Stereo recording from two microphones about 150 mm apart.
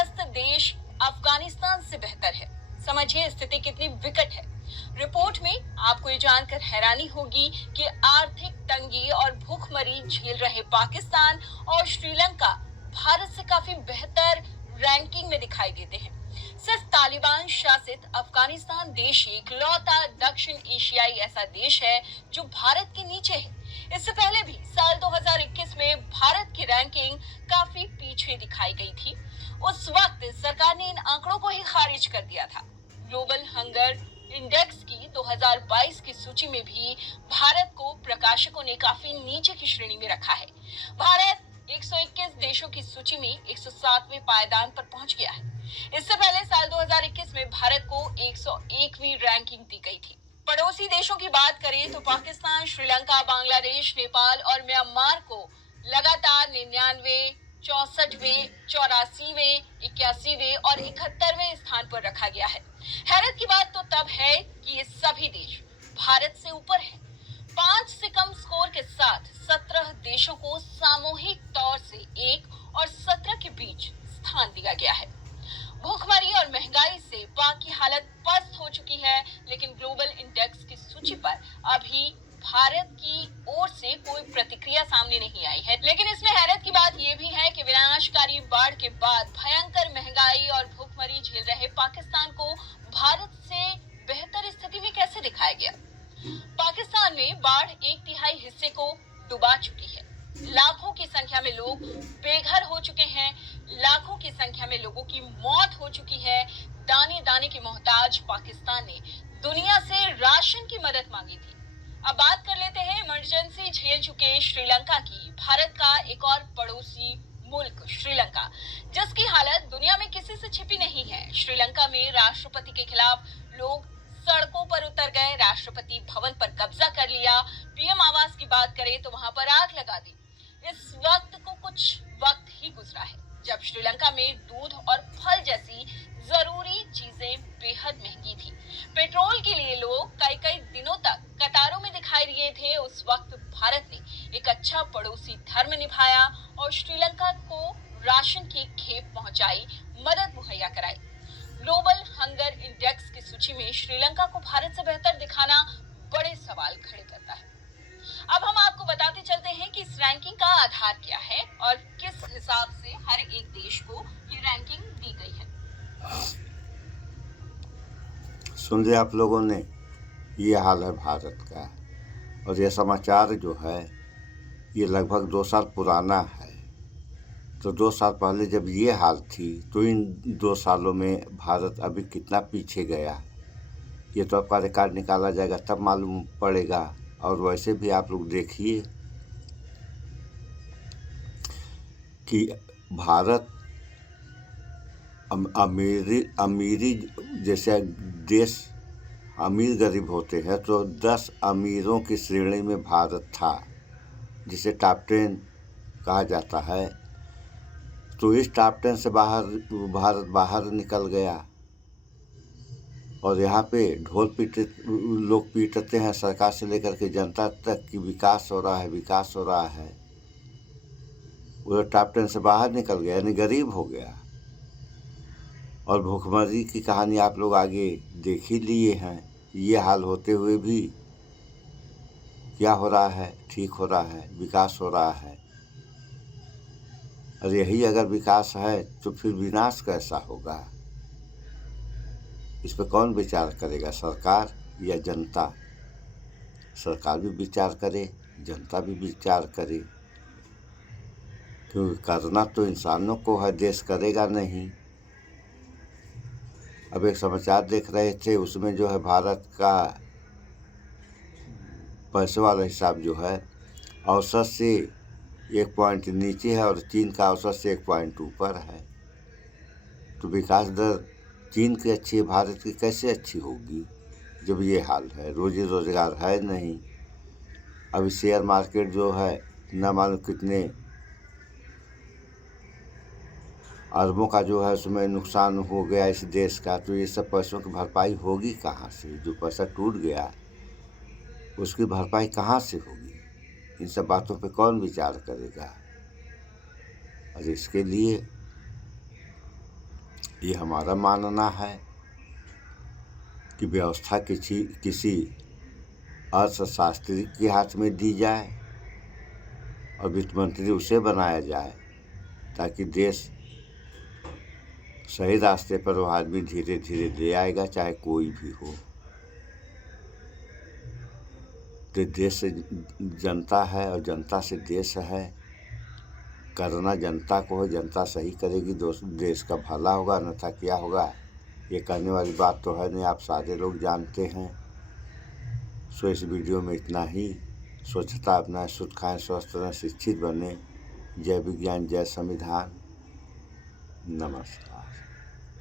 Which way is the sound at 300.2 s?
15° right (ahead or behind).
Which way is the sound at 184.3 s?
20° right (ahead or behind).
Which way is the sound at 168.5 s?
20° right (ahead or behind).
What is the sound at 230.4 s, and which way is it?
Speech, 15° right (ahead or behind).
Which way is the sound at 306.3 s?
15° right (ahead or behind).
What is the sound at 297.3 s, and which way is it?
Speech, 15° right (ahead or behind).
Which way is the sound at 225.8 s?
15° right (ahead or behind).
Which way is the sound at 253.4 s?
15° right (ahead or behind).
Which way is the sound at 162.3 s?
20° left (ahead or behind).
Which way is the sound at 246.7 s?
20° right (ahead or behind).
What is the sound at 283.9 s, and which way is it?
Speech, 15° right (ahead or behind).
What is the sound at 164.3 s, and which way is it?
Vehicle, 25° left (ahead or behind).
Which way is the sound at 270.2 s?
15° right (ahead or behind).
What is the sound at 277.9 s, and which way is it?
Speech, 15° right (ahead or behind).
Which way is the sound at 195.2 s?
15° right (ahead or behind).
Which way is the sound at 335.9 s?
20° right (ahead or behind).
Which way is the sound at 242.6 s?
20° right (ahead or behind).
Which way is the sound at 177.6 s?
20° right (ahead or behind).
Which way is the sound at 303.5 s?
15° right (ahead or behind).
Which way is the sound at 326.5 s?
15° right (ahead or behind).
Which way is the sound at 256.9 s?
15° right (ahead or behind).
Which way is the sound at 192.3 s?
15° right (ahead or behind).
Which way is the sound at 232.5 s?
15° right (ahead or behind).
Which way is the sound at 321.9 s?
15° right (ahead or behind).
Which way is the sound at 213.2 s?
15° right (ahead or behind).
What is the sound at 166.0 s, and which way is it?
Gasp, 15° right (ahead or behind).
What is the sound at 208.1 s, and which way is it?
Speech, 20° right (ahead or behind).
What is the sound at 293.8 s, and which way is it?
Speech, 20° right (ahead or behind).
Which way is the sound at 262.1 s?
15° right (ahead or behind).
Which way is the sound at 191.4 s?
20° right (ahead or behind).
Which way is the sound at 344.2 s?
20° right (ahead or behind).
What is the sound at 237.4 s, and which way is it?
Speech, 15° right (ahead or behind).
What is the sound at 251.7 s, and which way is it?
Speech, 15° right (ahead or behind).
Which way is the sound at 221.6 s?
15° right (ahead or behind).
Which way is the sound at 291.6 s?
15° right (ahead or behind).